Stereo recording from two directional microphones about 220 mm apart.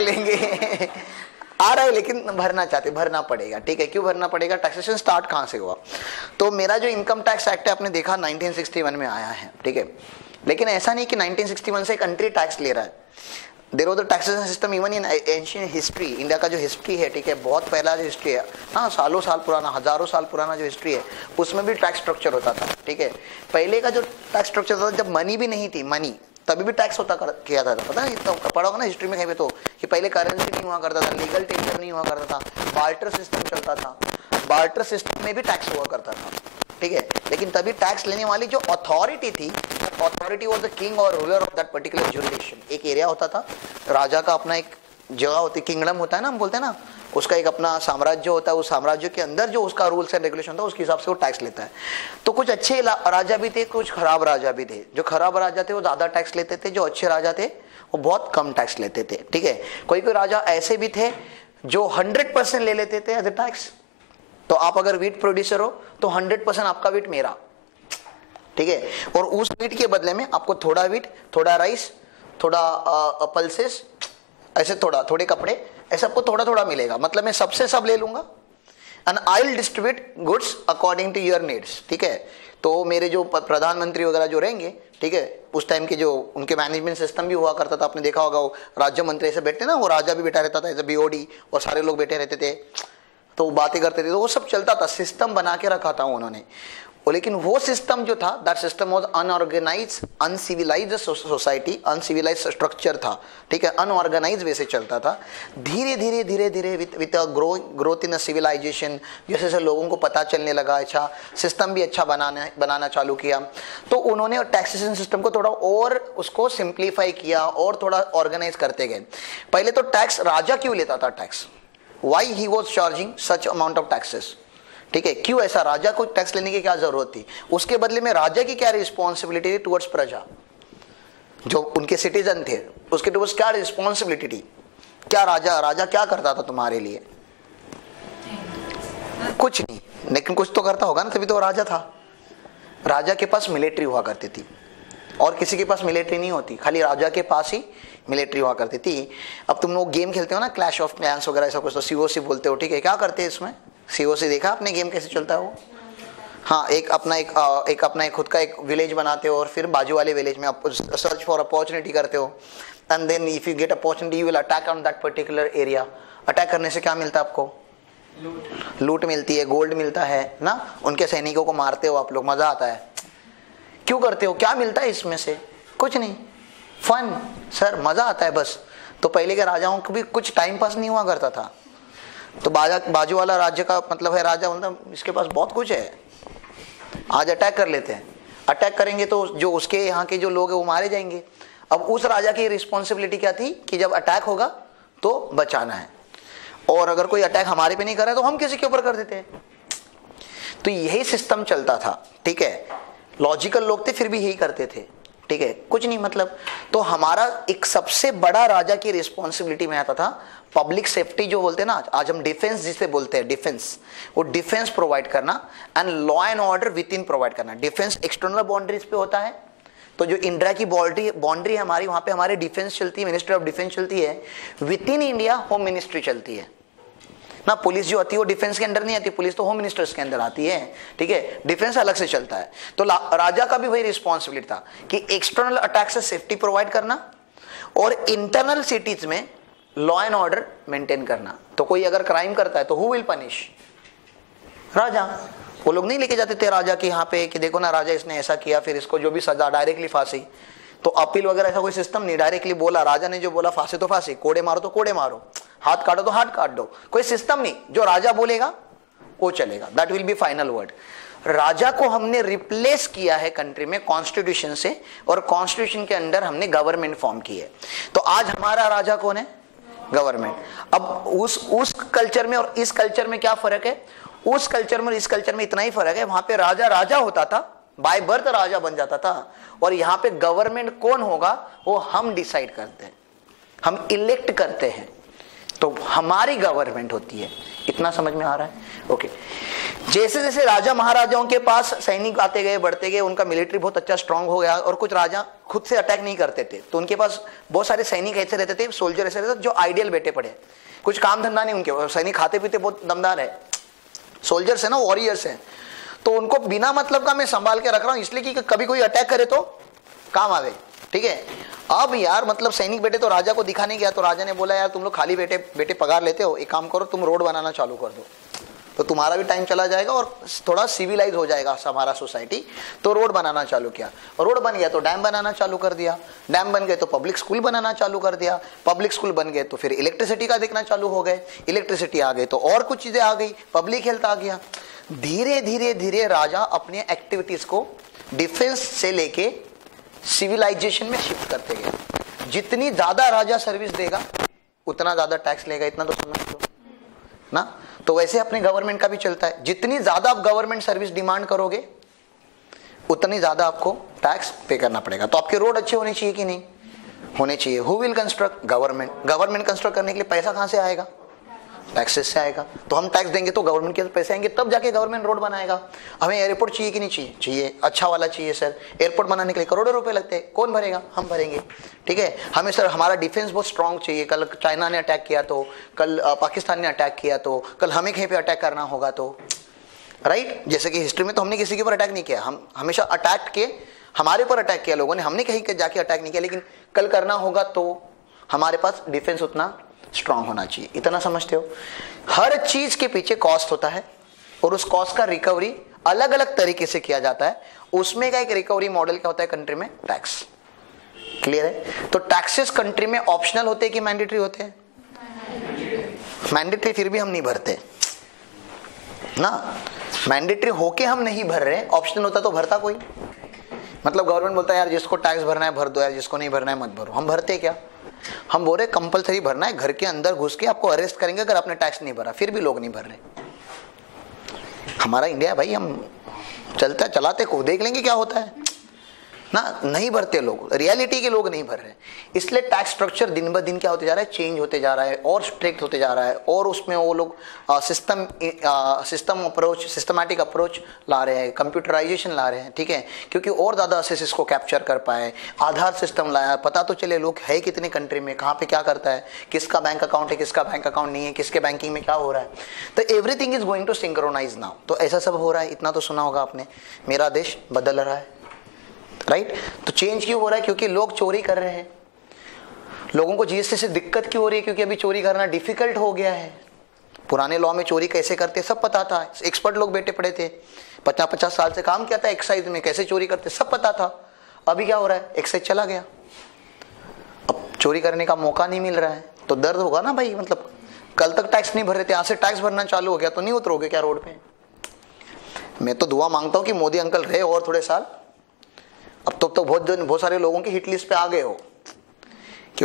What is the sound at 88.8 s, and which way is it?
A man's voice, 10° left (ahead or behind).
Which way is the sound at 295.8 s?
10° left (ahead or behind).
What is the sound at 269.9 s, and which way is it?
A man's voice, 25° left (ahead or behind).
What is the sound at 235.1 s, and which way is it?
Speech, 10° left (ahead or behind).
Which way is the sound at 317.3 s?
10° left (ahead or behind).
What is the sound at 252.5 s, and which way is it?
A woman's voice, 25° left (ahead or behind).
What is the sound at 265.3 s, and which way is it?
A woman's voice, 10° left (ahead or behind).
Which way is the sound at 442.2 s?
30° left (ahead or behind).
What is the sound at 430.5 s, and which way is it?
Speech, 10° left (ahead or behind).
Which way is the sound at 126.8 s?
30° left (ahead or behind).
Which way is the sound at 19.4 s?
30° left (ahead or behind).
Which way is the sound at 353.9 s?
10° left (ahead or behind).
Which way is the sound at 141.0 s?
10° left (ahead or behind).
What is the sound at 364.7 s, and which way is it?
A man's voice, 20° left (ahead or behind).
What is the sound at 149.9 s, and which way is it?
A man's voice, 10° left (ahead or behind).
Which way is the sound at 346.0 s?
10° left (ahead or behind).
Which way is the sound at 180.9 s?
25° left (ahead or behind).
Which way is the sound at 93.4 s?
30° left (ahead or behind).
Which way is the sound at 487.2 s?
25° left (ahead or behind).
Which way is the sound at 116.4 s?
10° left (ahead or behind).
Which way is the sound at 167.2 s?
30° left (ahead or behind).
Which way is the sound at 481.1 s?
10° left (ahead or behind).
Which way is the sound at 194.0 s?
25° left (ahead or behind).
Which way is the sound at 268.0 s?
25° left (ahead or behind).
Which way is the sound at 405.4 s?
15° left (ahead or behind).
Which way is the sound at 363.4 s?
25° left (ahead or behind).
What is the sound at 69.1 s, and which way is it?
Speech, 30° left (ahead or behind).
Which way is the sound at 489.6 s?
25° left (ahead or behind).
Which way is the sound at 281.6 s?
30° left (ahead or behind).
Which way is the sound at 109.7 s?
35° left (ahead or behind).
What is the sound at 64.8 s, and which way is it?
A man's voice, 15° left (ahead or behind).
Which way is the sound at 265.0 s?
30° left (ahead or behind).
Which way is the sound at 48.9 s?
10° left (ahead or behind).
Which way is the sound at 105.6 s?
10° left (ahead or behind).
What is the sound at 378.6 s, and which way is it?
Speech, 30° left (ahead or behind).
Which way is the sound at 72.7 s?
30° left (ahead or behind).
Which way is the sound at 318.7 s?
25° left (ahead or behind).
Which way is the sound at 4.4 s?
10° left (ahead or behind).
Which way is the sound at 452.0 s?
25° left (ahead or behind).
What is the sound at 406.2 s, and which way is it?
A woman's voice, 10° left (ahead or behind).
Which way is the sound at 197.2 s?
10° left (ahead or behind).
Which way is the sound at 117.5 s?
25° left (ahead or behind).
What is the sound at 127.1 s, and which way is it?
A man's voice, 10° left (ahead or behind).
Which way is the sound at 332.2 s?
35° left (ahead or behind).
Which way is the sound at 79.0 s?
10° left (ahead or behind).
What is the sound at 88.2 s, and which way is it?
A man's voice, 35° left (ahead or behind).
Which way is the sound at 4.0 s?
25° left (ahead or behind).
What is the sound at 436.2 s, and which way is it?
Speech, 30° left (ahead or behind).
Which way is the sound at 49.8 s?
25° left (ahead or behind).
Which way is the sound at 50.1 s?
10° left (ahead or behind).